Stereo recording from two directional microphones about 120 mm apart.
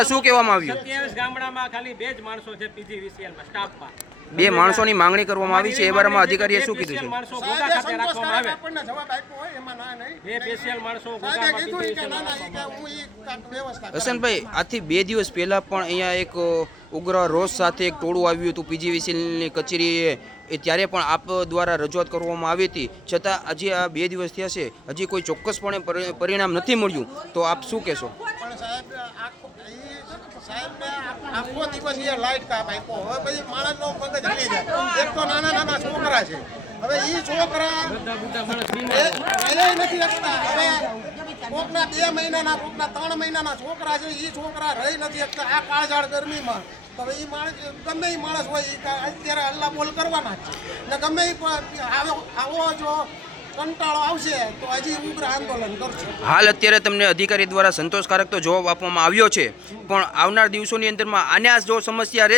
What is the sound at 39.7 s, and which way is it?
Speech, 50° right (ahead or behind).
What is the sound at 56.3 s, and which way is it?
A man's voice, 5° right (ahead or behind).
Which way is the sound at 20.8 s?
Centre (ahead or behind).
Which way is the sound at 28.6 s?
5° right (ahead or behind).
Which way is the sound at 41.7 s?
55° right (ahead or behind).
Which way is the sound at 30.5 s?
5° right (ahead or behind).